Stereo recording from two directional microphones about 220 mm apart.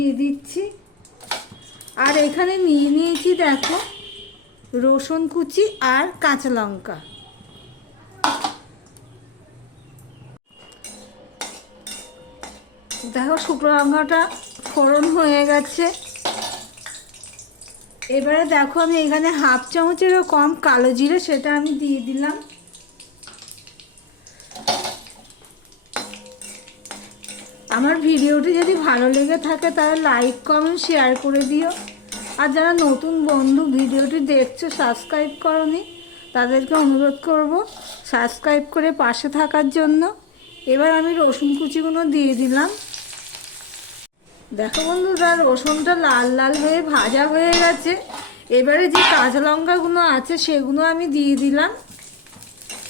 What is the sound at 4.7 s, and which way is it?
A woman's voice, 55° left (ahead or behind).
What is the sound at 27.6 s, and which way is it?
A woman's voice, 55° left (ahead or behind).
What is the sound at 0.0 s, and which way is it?
A woman's voice, 45° left (ahead or behind).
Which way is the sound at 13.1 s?
55° left (ahead or behind).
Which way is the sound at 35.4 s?
50° left (ahead or behind).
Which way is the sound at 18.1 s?
55° left (ahead or behind).